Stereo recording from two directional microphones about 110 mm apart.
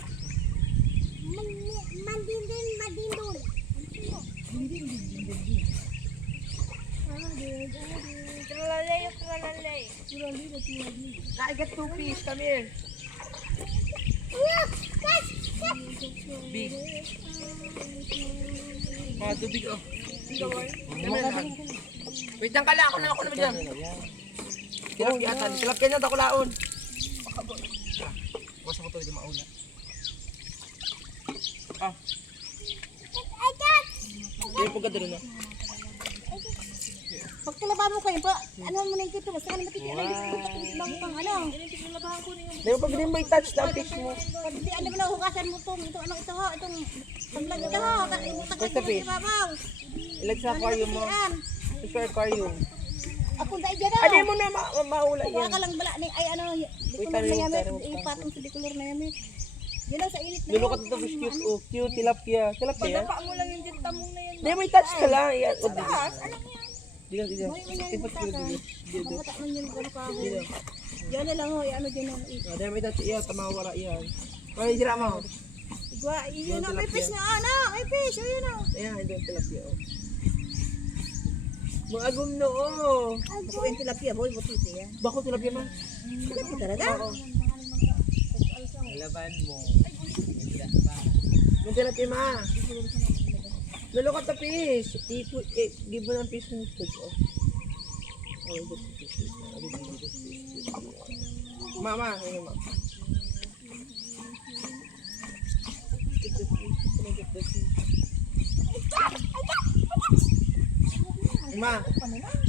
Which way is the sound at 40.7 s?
15° right (ahead or behind).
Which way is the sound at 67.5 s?
15° right (ahead or behind).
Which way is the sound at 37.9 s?
5° right (ahead or behind).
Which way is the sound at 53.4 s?
20° right (ahead or behind).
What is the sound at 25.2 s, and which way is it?
Speech, 15° right (ahead or behind).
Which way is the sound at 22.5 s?
55° right (ahead or behind).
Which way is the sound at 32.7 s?
35° right (ahead or behind).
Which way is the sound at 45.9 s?
15° right (ahead or behind).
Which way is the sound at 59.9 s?
20° right (ahead or behind).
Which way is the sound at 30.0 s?
45° right (ahead or behind).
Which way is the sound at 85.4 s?
25° right (ahead or behind).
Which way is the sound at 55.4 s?
20° right (ahead or behind).